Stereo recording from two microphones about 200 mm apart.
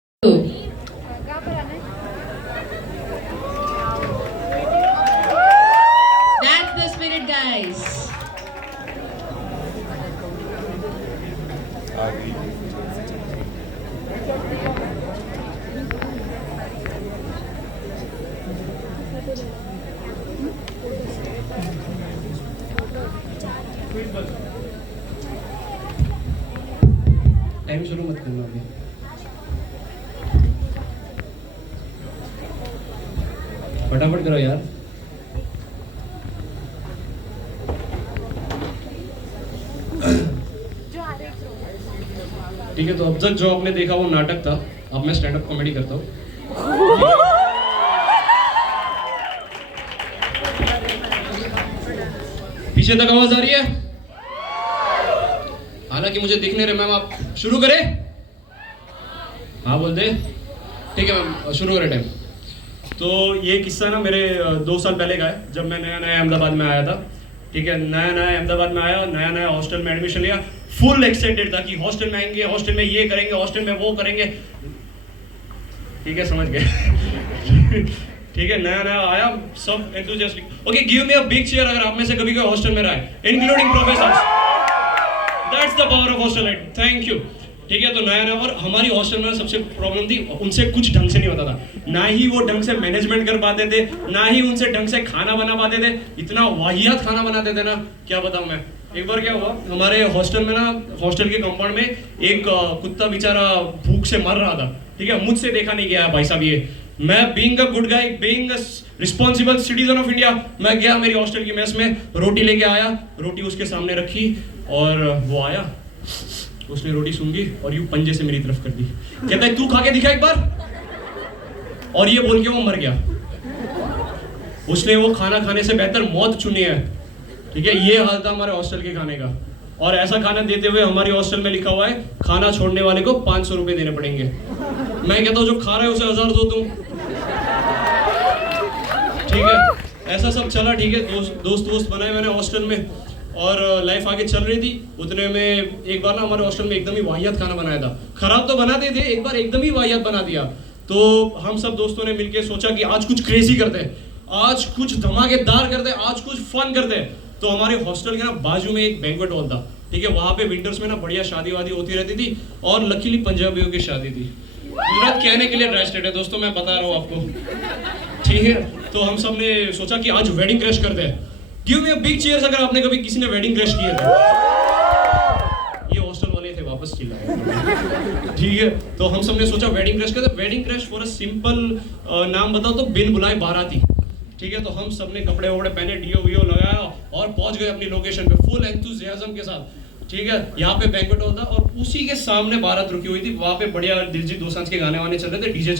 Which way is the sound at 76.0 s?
90° right.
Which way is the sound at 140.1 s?
85° right.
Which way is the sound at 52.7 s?
70° right (ahead or behind).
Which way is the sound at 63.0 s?
90° right.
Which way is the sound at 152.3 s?
90° right.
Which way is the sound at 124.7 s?
90° right.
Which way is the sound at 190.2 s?
90° right.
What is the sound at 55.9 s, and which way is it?
A man's voice, 75° right (ahead or behind).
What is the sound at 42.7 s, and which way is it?
A man's voice, 75° right (ahead or behind).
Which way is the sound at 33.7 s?
65° right (ahead or behind).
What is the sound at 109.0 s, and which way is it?
A man's voice, 90° right.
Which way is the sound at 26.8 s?
65° right (ahead or behind).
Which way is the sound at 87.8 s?
90° right.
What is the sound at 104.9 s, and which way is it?
A man's voice, 90° right.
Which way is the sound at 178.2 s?
90° right.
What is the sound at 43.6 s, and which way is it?
A man's voice, 75° right (ahead or behind).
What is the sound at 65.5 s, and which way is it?
Speech, 90° right.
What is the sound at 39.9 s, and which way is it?
Roaring cats, 70° right (ahead or behind).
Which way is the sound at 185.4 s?
85° right.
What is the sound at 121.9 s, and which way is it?
A man's voice, 90° right.